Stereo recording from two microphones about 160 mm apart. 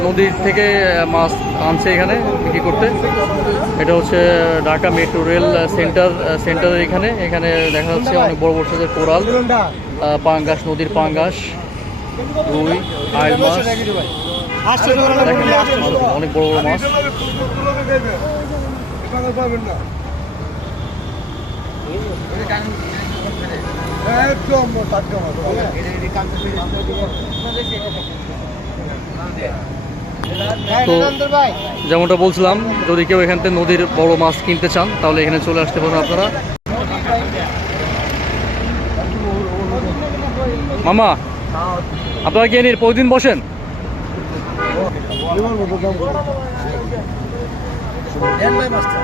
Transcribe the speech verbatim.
নদীর থেকে মাছ আনছে এখানে বিক্রি করতে। এটা হচ্ছে Dhaka metro rail centre centre এখানে এখানে দেখা যাচ্ছে অনেক বড় বড় সাইজের কোরাল, পাঙ্গাস, নদীর পাঙ্গাস, রুই, আইল মাছ, অনেক বড় বড় মাছ। তো যেমনটা বলছিলাম, যদি কেউ এখান থেকে নদীর বড় মাছ কিনতে চান তাহলে এখানে চলে আসতে পারেন আপনারা। মামা, আপনারা কি এর প্রতিদিন বসেন?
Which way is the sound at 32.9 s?
10° right (ahead or behind).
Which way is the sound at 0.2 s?
10° right (ahead or behind).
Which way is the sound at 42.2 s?
10° right (ahead or behind).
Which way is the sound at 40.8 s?
10° right (ahead or behind).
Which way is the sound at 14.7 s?
60° right (ahead or behind).